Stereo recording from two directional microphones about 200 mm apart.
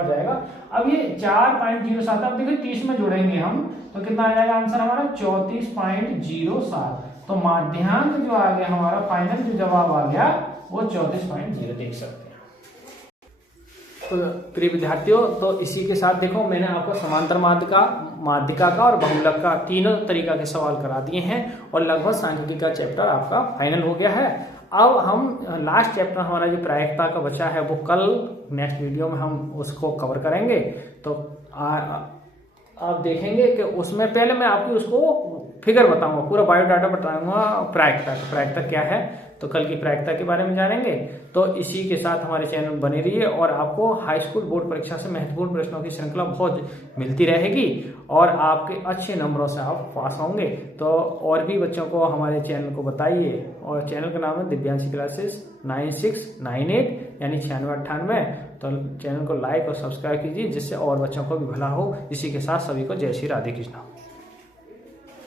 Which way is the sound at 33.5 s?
15° left (ahead or behind).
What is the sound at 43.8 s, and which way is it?
A man's voice, 10° left (ahead or behind).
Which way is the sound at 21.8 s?
15° left (ahead or behind).